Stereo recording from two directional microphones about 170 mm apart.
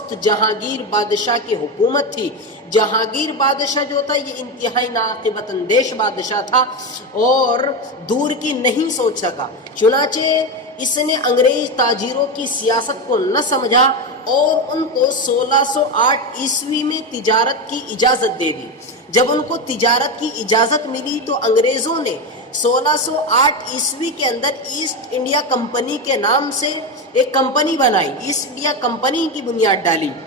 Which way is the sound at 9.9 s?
25° left (ahead or behind).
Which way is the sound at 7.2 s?
50° left (ahead or behind).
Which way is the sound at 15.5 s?
25° left (ahead or behind).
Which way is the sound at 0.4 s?
50° left (ahead or behind).